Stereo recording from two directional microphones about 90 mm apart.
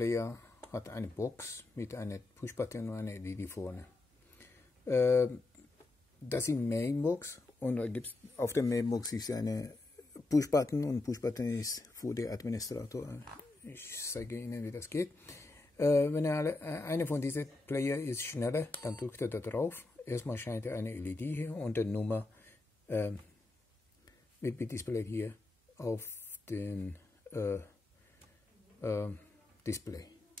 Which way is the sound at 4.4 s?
30° left (ahead or behind).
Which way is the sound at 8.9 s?
45° left (ahead or behind).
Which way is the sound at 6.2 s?
30° left (ahead or behind).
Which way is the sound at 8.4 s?
30° left (ahead or behind).